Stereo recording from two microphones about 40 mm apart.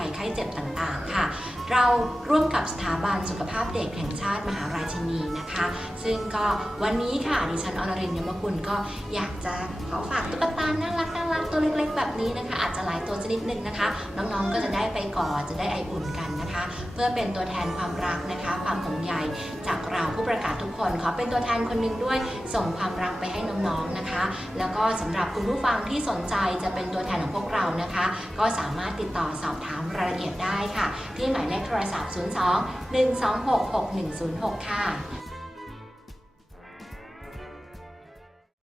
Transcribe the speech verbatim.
ไข้เจ็บต่างๆค่ะเราร่วมกับสถาบันสุขภาพเด็กแห่งชาติมหาราชินีนะคะซึ่งก็วันนี้ค่ะดิฉันอรรินทร์ ยมกุลก็อยากจะขอฝากตุ๊กตาน่ารักน่ารักตัวเล็กๆแบบนี้นะคะอาจจะหลายตัวชนิดหนึ่งนะคะน้องๆก็จะได้ไปกอดจะได้ไออุ่นกันนะคะเพื่อเป็นตัวแทนความรักนะคะความห่วงใยจากเราผู้ประกาศทุกคนขอเป็นตัวแทนคนหนึ่งด้วยส่งความรักไปให้น้องๆนะคะแล้วก็สำหรับคุณผู้ฟังที่สนใจจะเป็นตัวแทนของพวกเรานะคะก็สามารถติดต่อสอบถามรายละเอียดได้ค่ะที่หมายเลขโทรศัพท์ศูนย์ สอง หนึ่ง สอง หก หก หนึ่ง ศูนย์ หกค่ะ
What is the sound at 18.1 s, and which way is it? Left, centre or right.
Speech, centre.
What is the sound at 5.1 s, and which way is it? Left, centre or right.
A woman's voice, centre.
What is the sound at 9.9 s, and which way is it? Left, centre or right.
A woman's voice, centre.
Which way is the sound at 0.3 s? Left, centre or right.
Centre.